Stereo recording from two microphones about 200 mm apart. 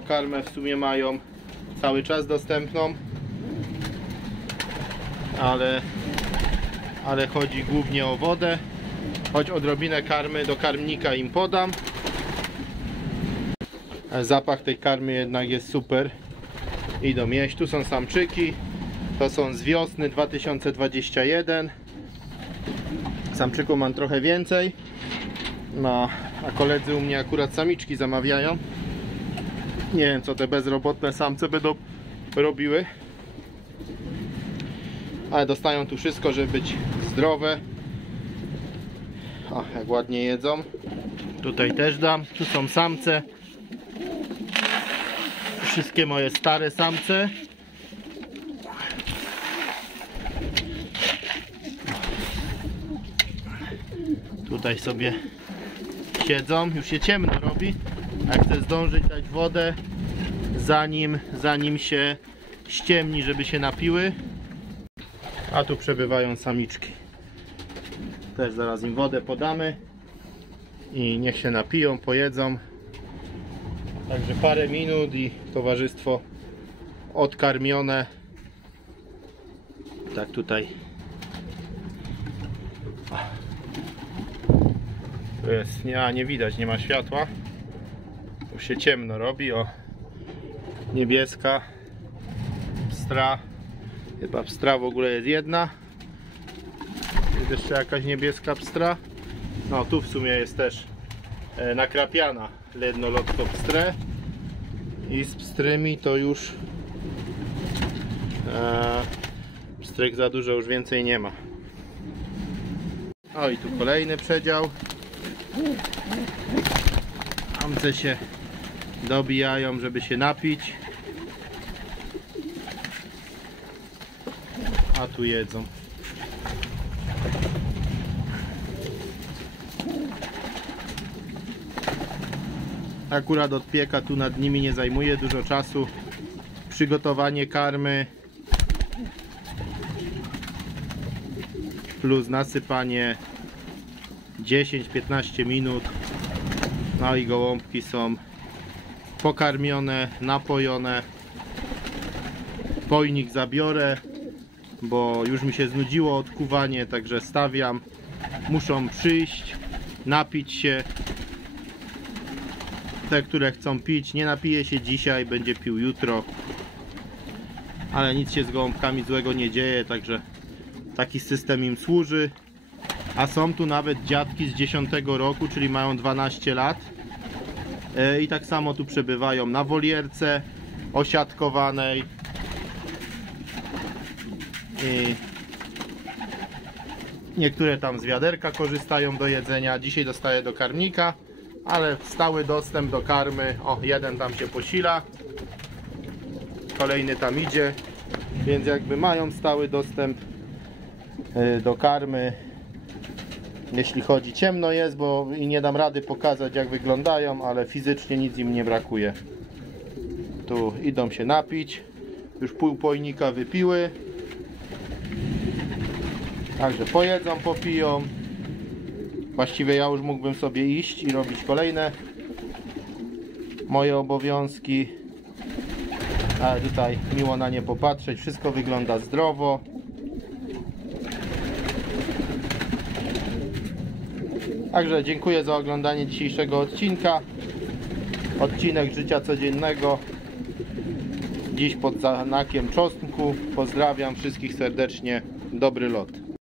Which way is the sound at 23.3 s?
15° right (ahead or behind).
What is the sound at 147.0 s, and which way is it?
Speech, 10° right (ahead or behind).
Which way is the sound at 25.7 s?
10° right (ahead or behind).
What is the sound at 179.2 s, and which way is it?
Speech, 10° right (ahead or behind).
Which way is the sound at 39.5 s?
Centre (ahead or behind).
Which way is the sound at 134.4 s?
10° right (ahead or behind).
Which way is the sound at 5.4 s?
5° right (ahead or behind).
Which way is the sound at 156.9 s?
10° right (ahead or behind).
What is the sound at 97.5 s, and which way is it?
Speech, 20° right (ahead or behind).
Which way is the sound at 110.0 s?
30° right (ahead or behind).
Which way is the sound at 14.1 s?
5° right (ahead or behind).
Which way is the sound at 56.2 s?
5° left (ahead or behind).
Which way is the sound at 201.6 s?
10° right (ahead or behind).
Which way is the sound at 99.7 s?
15° right (ahead or behind).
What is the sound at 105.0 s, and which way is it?
Speech, 25° right (ahead or behind).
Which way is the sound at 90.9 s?
30° right (ahead or behind).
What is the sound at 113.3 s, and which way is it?
Speech, 10° right (ahead or behind).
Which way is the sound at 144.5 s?
10° right (ahead or behind).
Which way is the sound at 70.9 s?
20° right (ahead or behind).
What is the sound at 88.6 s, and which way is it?
Speech, 5° right (ahead or behind).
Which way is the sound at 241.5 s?
10° right (ahead or behind).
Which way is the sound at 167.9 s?
10° right (ahead or behind).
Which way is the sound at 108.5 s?
25° right (ahead or behind).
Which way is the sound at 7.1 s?
Centre (ahead or behind).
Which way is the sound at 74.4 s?
35° right (ahead or behind).